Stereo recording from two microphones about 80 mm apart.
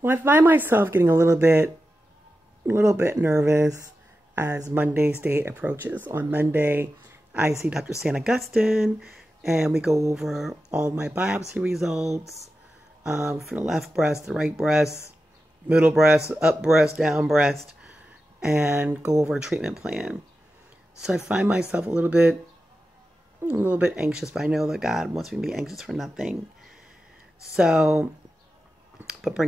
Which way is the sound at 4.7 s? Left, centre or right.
Right.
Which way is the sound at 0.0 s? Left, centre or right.
Right.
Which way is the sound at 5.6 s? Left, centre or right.
Centre.